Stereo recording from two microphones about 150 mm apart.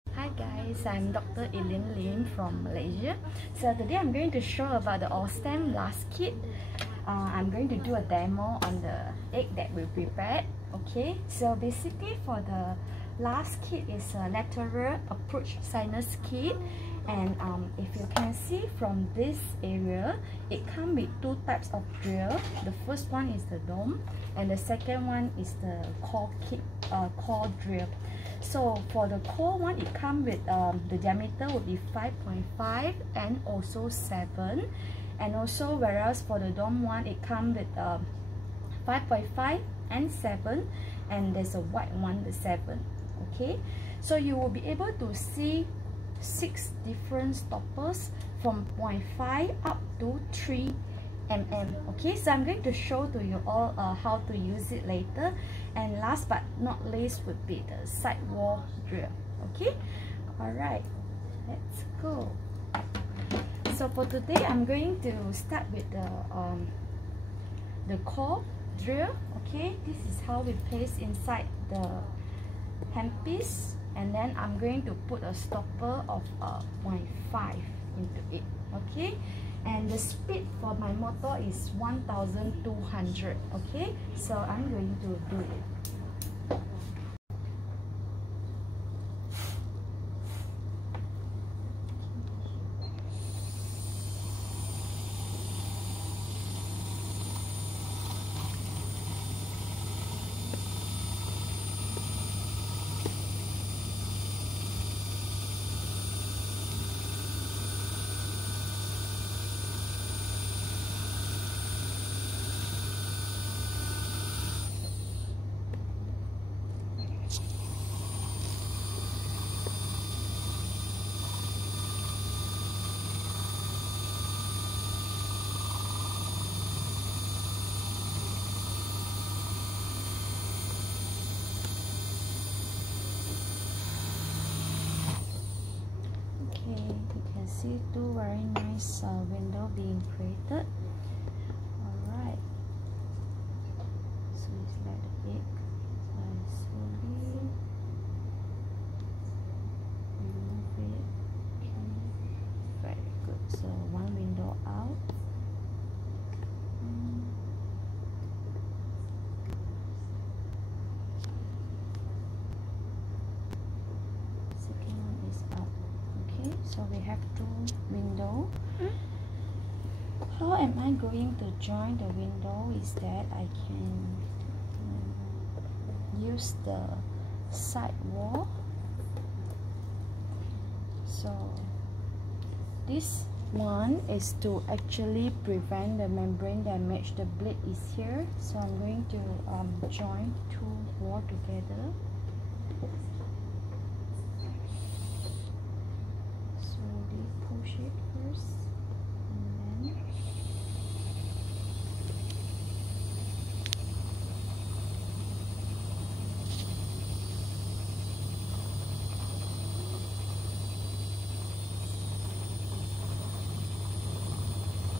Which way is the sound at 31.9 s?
15° right (ahead or behind).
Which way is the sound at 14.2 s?
Centre (ahead or behind).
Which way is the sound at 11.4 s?
5° right (ahead or behind).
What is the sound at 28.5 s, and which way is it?
A woman's voice, 10° right (ahead or behind).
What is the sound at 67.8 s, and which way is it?
A woman's voice, 15° right (ahead or behind).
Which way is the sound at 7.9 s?
Centre (ahead or behind).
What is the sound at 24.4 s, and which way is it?
A woman's voice, 15° right (ahead or behind).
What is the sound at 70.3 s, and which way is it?
A woman's voice, centre (ahead or behind).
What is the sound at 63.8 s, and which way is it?
Speech, 20° right (ahead or behind).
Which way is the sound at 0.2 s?
5° right (ahead or behind).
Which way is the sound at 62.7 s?
30° left (ahead or behind).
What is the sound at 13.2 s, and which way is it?
A woman's voice, 15° right (ahead or behind).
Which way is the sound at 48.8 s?
15° right (ahead or behind).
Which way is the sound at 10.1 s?
15° right (ahead or behind).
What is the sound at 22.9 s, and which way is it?
A woman's voice, 10° right (ahead or behind).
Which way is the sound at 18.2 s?
15° right (ahead or behind).